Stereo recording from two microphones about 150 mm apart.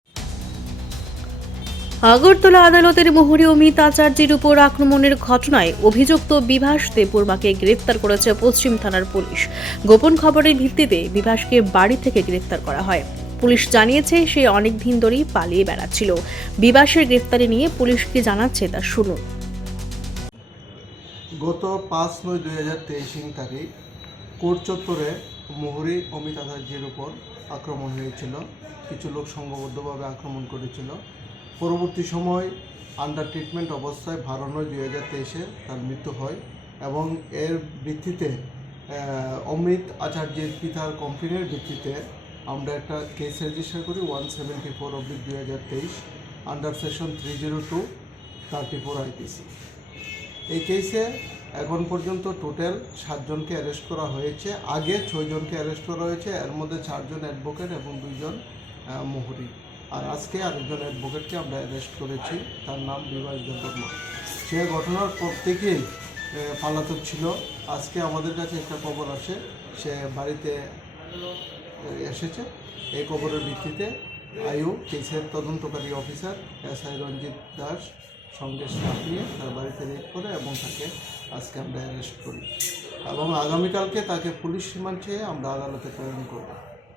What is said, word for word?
আগরতলা আদালতের মোহরে অমিত আচার্যের উপর আক্রমণের ঘটনায় অভিযুক্ত বিভাস দেববর্মাকে গ্রেফতার করেছে পশ্চিম থানার পুলিশ। গোপন খবরের ভিত্তিতে বিভাসকে বাড়ি থেকে গ্রেফতার করা হয়। পুলিশ জানিয়েছে সে অনেক দিন ধরেই পালিয়ে বেড়াচ্ছিল। বিভাসের গ্রেফতারি নিয়ে পুলিশকে জানাচ্ছে তা শুনুন। গত পাঁচ নয় দুই হাজার তেইশ তারিখ কোর্ট চত্বরে মোহরি অমিত আচার্যের উপর আক্রমণ হয়েছিল। কিছু লোক সংঘবদ্ধভাবে আক্রমণ করেছিল। পরবর্তী সময় আন্ডার ট্রিটমেন্ট অবস্থায় বারো নয় দুই হাজার তেইশে তার মৃত্যু হয় এবং এর ভিত্তিতে অমিত আচার্যের পিতার কমপ্লেনের ভিত্তিতে আমরা একটা কেস রেজিস্টার করি ওয়ান সেভেন্টি ফোর অব্লিক দুই হাজার তেইশ under section three zero two thirty four IPC. এই কেসে এখন পর্যন্ত টোটাল সাতজনকে অ্যারেস্ট করা হয়েছে। আগে ছয়জনকে অ্যারেস্ট করা হয়েছে, এর মধ্যে চারজন অ্যাডভোকেট এবং দুইজন মোহরি। আর আজকে আরেকজন অ্যাডভোকেটকে আমরা অ্যারেস্ট করেছি, তার নাম বিভাস দেববর্মা। সে ঘটনার পর থেকেই পালাতক ছিল। আজকে আমাদের কাছে একটা খবর আসে সে বাড়িতে এসেছে। এই খবরের ভিত্তিতে আইও কেসের তদন্তকারী অফিসার এস আই রঞ্জিত দাস সঙ্গে স্টাফ নিয়ে তার বাড়িতে রেড করে এবং তাকে আজকে আমরা অ্যারেস্ট করি এবং আগামীকালকে তাকে পুলিশ রিমান্ড চেয়ে আমরা আদালতে প্রেরণ করব।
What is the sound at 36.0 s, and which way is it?
A man's voice, 15° right (ahead or behind).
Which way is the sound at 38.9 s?
15° right (ahead or behind).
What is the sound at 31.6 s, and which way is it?
A man's voice, 15° right (ahead or behind).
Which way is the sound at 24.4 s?
20° right (ahead or behind).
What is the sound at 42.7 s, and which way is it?
A man's voice, 10° right (ahead or behind).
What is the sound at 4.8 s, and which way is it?
Speech, 20° left (ahead or behind).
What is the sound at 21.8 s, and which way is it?
A man's voice, 15° right (ahead or behind).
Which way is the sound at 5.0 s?
10° left (ahead or behind).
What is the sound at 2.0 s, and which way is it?
Speech, 10° left (ahead or behind).